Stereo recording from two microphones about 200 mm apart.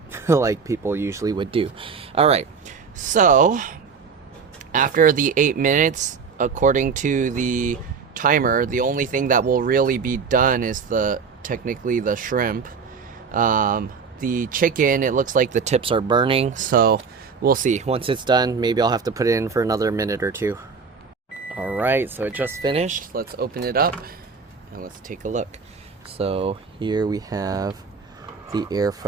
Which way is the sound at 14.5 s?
45° right (ahead or behind).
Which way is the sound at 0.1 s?
15° right (ahead or behind).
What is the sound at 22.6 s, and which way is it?
Speech, 35° right (ahead or behind).